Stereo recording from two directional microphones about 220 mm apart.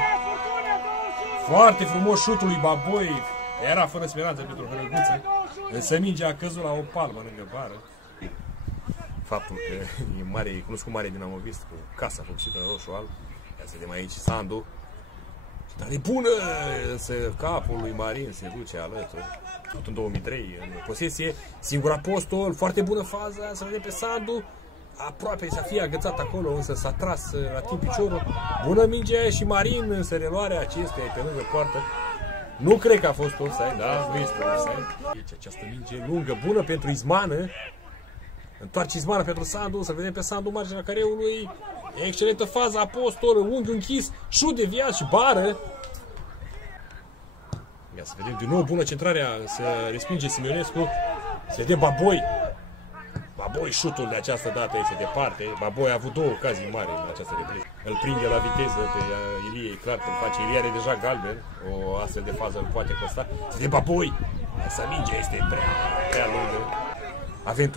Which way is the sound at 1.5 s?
25° left (ahead or behind).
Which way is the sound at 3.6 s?
25° left (ahead or behind).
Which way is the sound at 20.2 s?
15° left (ahead or behind).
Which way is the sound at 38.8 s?
15° left (ahead or behind).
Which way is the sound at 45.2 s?
20° left (ahead or behind).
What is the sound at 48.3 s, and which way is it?
Speech, 40° left (ahead or behind).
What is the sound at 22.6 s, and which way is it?
Speech, 15° left (ahead or behind).